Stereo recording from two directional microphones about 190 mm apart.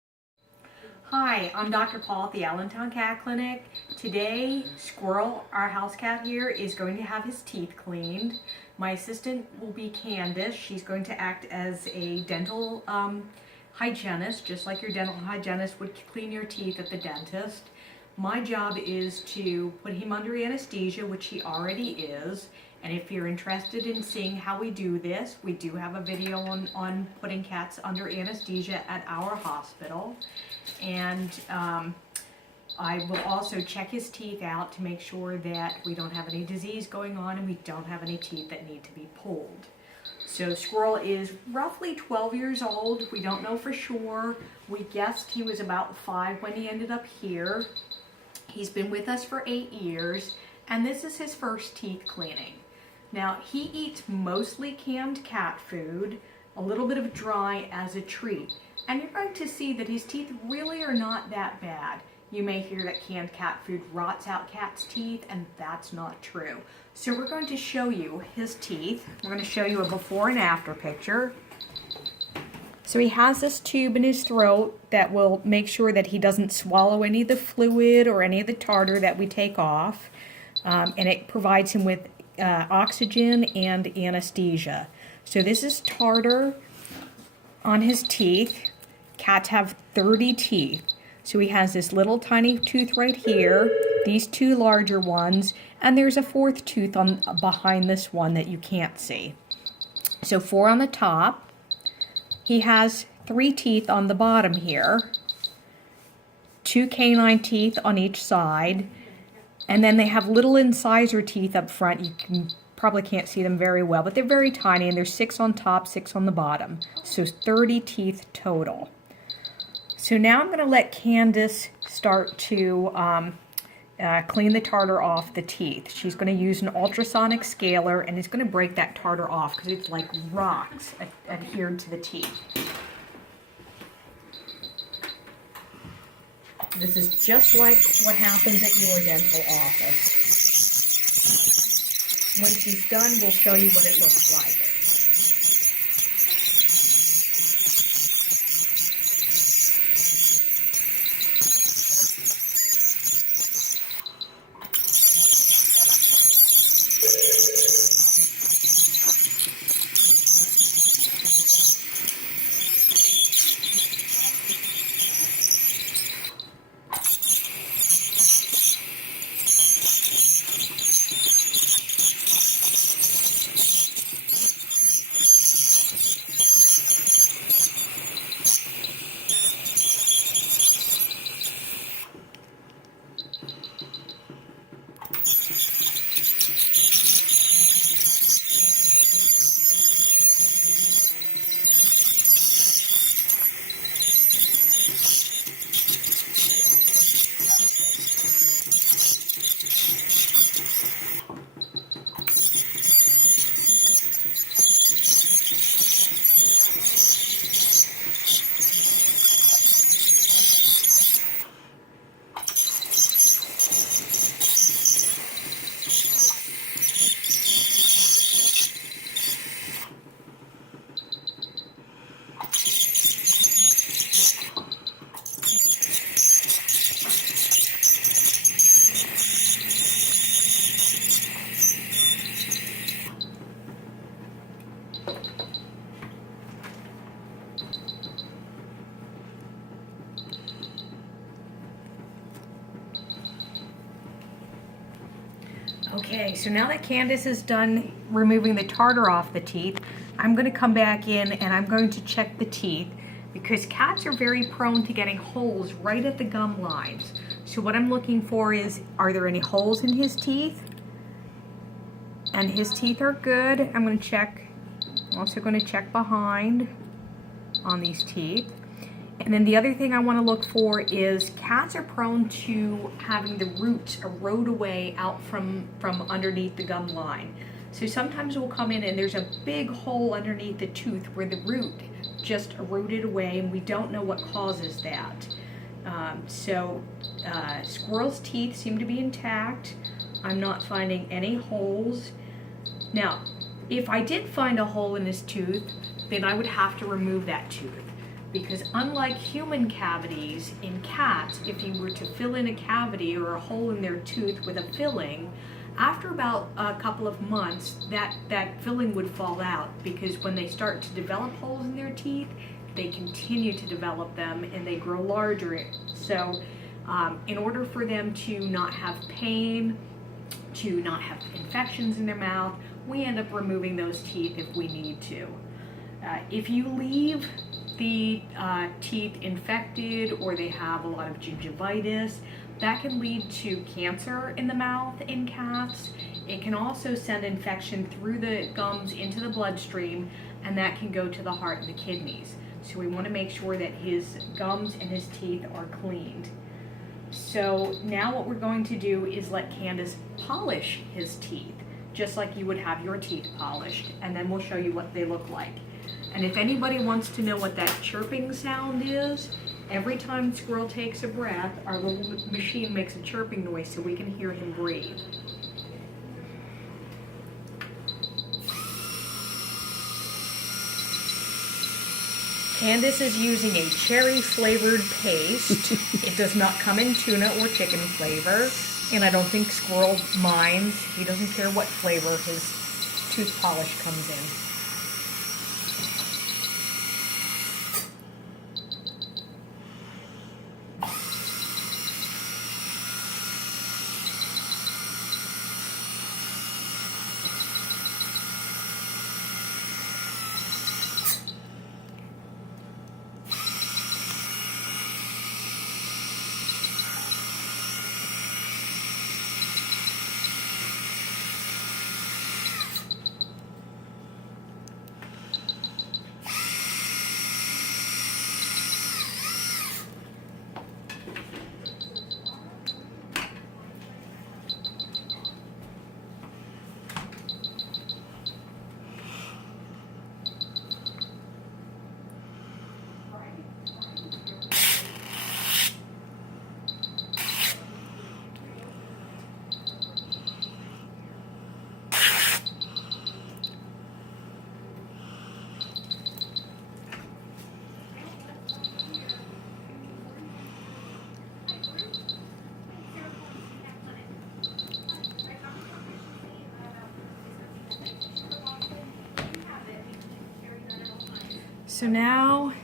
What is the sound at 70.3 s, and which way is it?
Speech, 15° right (ahead or behind).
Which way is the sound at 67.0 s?
10° left (ahead or behind).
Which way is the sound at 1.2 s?
5° right (ahead or behind).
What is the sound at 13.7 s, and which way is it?
Speech, centre (ahead or behind).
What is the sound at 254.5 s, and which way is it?
A woman's voice, 10° right (ahead or behind).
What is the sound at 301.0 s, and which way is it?
A woman's voice, centre (ahead or behind).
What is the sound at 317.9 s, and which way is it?
A woman's voice, 5° right (ahead or behind).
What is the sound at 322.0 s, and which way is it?
A woman's voice, 10° right (ahead or behind).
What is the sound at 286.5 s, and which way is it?
Speech, centre (ahead or behind).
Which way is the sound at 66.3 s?
5° right (ahead or behind).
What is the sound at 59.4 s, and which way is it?
Speech, 5° right (ahead or behind).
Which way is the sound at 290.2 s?
5° left (ahead or behind).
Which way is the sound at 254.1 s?
5° left (ahead or behind).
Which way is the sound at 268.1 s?
10° right (ahead or behind).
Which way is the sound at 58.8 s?
10° left (ahead or behind).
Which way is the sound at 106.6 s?
30° right (ahead or behind).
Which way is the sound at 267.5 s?
Centre (ahead or behind).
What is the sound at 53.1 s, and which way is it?
Speech, 5° right (ahead or behind).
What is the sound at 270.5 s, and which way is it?
A woman's voice, centre (ahead or behind).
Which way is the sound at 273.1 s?
Centre (ahead or behind).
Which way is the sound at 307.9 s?
Centre (ahead or behind).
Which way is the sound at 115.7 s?
30° right (ahead or behind).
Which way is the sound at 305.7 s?
Centre (ahead or behind).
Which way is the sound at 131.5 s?
15° right (ahead or behind).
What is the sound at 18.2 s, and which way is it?
Speech, centre (ahead or behind).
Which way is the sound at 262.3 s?
15° right (ahead or behind).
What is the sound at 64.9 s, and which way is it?
Speech, 10° left (ahead or behind).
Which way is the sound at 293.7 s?
Centre (ahead or behind).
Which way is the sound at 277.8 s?
Centre (ahead or behind).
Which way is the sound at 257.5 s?
5° right (ahead or behind).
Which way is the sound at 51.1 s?
5° right (ahead or behind).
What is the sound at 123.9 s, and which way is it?
Speech, 35° right (ahead or behind).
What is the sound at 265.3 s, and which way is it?
A woman's voice, 5° right (ahead or behind).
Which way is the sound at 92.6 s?
40° right (ahead or behind).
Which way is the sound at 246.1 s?
55° right (ahead or behind).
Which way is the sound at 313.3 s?
5° right (ahead or behind).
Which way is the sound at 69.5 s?
Centre (ahead or behind).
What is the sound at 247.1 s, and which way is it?
Speech, 30° right (ahead or behind).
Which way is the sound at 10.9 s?
5° right (ahead or behind).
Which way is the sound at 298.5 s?
5° right (ahead or behind).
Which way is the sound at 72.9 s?
25° right (ahead or behind).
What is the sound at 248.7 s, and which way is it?
A woman's voice, 5° right (ahead or behind).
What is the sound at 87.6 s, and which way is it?
Speech, 50° right (ahead or behind).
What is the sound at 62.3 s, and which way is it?
Speech, 5° right (ahead or behind).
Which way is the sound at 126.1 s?
30° right (ahead or behind).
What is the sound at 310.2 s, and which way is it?
A woman's voice, centre (ahead or behind).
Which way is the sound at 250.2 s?
15° right (ahead or behind).